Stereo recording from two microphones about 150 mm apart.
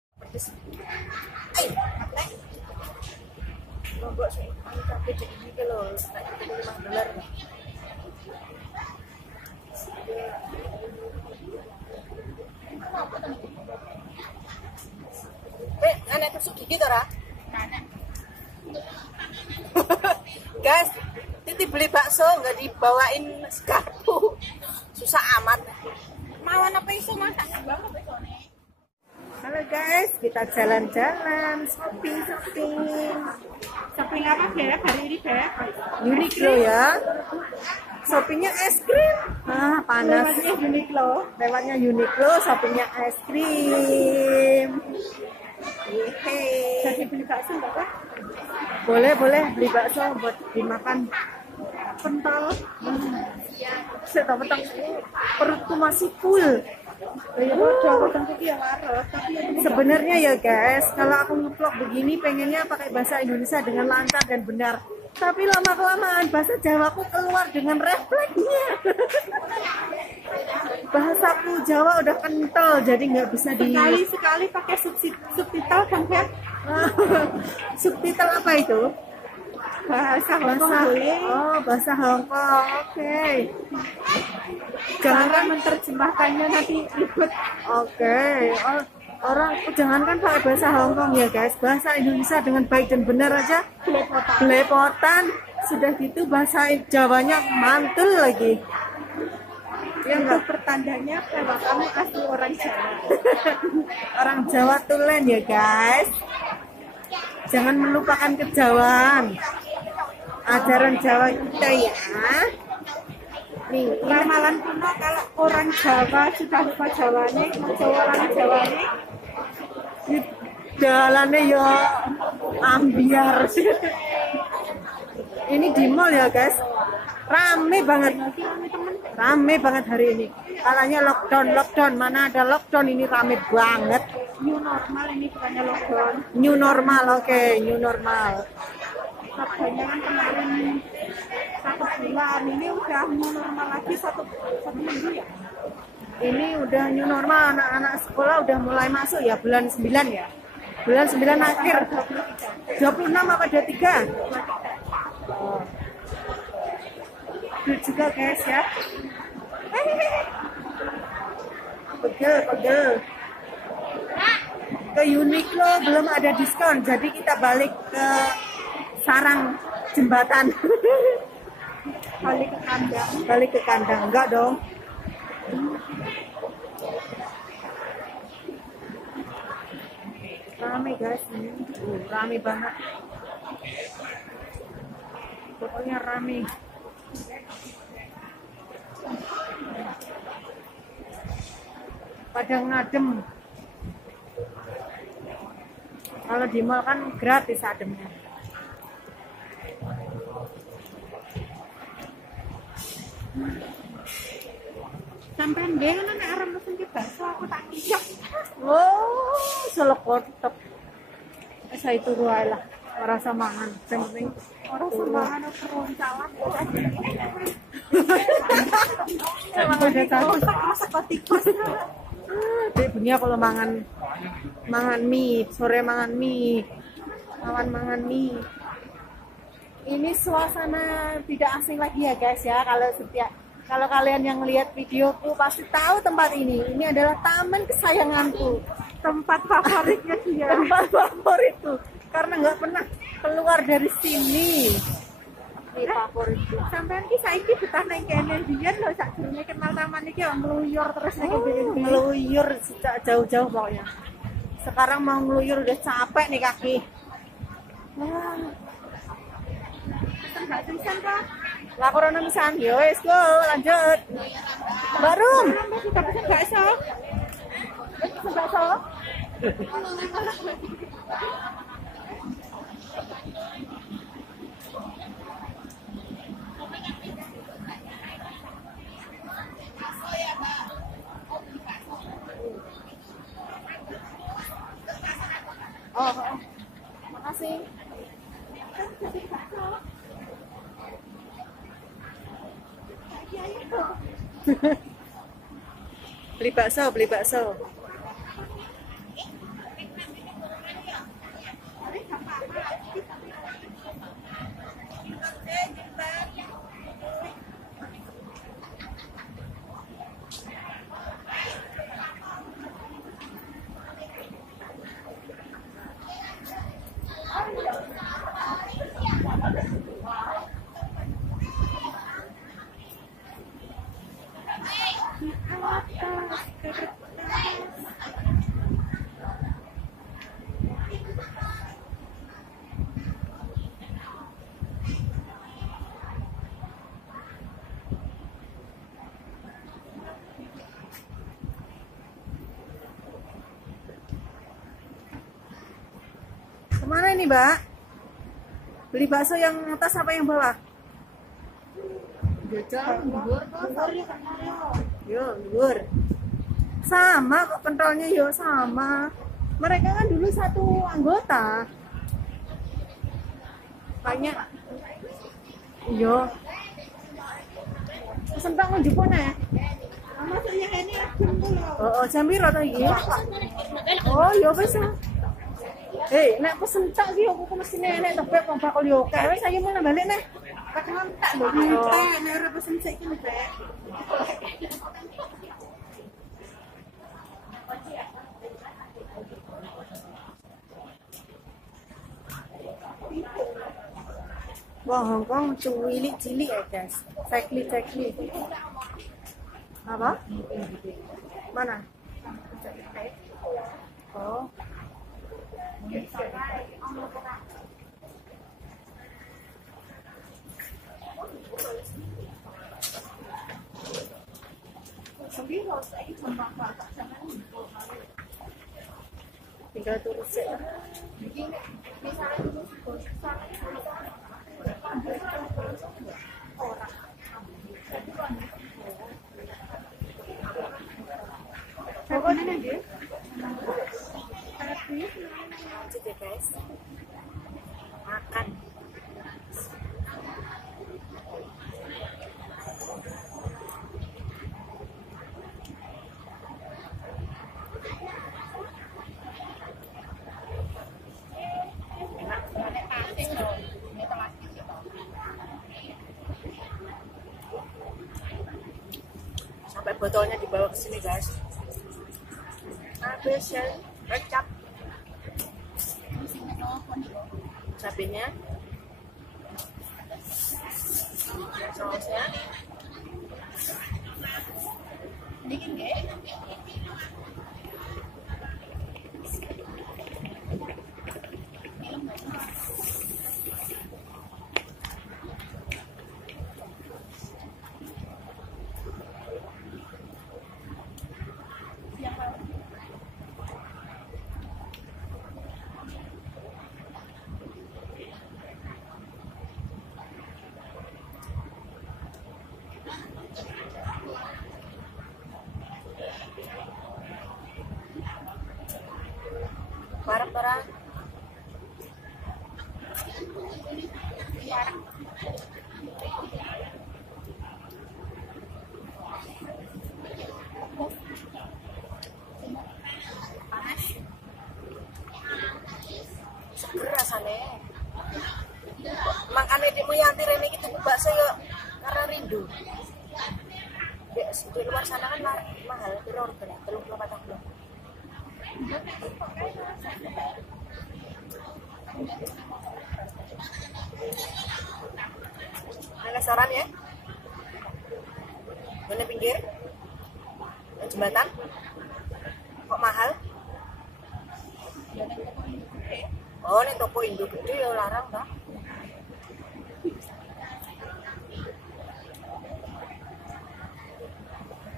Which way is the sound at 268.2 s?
20° left (ahead or behind).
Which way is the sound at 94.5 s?
5° left (ahead or behind).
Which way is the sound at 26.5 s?
75° left (ahead or behind).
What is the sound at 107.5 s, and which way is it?
Speech, 10° left (ahead or behind).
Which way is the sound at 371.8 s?
15° left (ahead or behind).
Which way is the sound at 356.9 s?
15° left (ahead or behind).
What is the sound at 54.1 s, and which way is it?
Speech, centre (ahead or behind).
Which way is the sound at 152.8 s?
10° left (ahead or behind).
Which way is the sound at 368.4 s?
10° right (ahead or behind).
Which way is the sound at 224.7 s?
5° right (ahead or behind).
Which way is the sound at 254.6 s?
15° left (ahead or behind).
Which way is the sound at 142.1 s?
20° right (ahead or behind).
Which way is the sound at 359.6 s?
Centre (ahead or behind).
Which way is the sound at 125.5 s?
10° left (ahead or behind).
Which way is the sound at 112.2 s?
10° left (ahead or behind).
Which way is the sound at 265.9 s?
40° left (ahead or behind).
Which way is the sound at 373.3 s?
40° left (ahead or behind).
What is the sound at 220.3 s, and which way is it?
Speech, 15° right (ahead or behind).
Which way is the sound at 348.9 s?
15° left (ahead or behind).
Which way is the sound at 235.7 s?
25° left (ahead or behind).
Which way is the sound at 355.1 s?
10° left (ahead or behind).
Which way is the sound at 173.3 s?
15° left (ahead or behind).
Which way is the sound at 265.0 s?
15° left (ahead or behind).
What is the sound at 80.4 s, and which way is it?
A woman's voice, 15° left (ahead or behind).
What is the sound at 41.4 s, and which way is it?
A woman's voice, 15° left (ahead or behind).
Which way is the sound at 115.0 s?
15° right (ahead or behind).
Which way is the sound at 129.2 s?
5° left (ahead or behind).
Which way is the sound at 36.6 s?
10° right (ahead or behind).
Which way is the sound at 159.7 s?
5° left (ahead or behind).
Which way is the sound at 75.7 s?
25° right (ahead or behind).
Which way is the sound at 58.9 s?
35° right (ahead or behind).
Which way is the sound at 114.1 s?
25° right (ahead or behind).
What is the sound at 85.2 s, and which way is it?
A woman's voice, 25° right (ahead or behind).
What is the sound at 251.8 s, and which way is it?
A woman's voice, 15° left (ahead or behind).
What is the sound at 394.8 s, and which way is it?
Speech, 10° left (ahead or behind).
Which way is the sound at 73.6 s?
40° right (ahead or behind).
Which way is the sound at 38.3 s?
Centre (ahead or behind).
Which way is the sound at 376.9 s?
5° right (ahead or behind).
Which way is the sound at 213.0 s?
Centre (ahead or behind).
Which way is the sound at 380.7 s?
20° right (ahead or behind).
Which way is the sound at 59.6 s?
10° left (ahead or behind).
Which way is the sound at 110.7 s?
10° left (ahead or behind).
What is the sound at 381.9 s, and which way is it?
Speech, 35° right (ahead or behind).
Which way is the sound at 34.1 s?
45° right (ahead or behind).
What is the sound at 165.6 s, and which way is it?
A woman's voice, 5° left (ahead or behind).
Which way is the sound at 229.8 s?
20° left (ahead or behind).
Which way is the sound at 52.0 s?
25° right (ahead or behind).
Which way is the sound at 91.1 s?
5° left (ahead or behind).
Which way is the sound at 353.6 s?
20° right (ahead or behind).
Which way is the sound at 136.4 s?
Centre (ahead or behind).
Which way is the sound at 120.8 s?
10° left (ahead or behind).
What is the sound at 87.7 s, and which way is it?
A woman's voice, 5° left (ahead or behind).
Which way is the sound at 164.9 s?
15° left (ahead or behind).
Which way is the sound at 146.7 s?
5° left (ahead or behind).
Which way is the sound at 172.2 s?
10° right (ahead or behind).